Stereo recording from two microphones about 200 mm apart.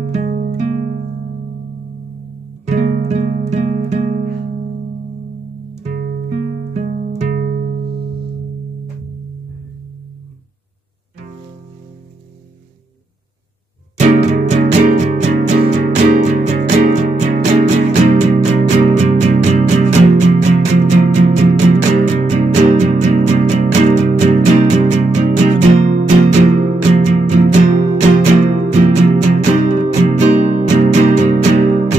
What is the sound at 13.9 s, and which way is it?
Music, 35° right (ahead or behind).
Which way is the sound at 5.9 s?
45° right (ahead or behind).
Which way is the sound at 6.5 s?
35° right (ahead or behind).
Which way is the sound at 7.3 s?
50° right (ahead or behind).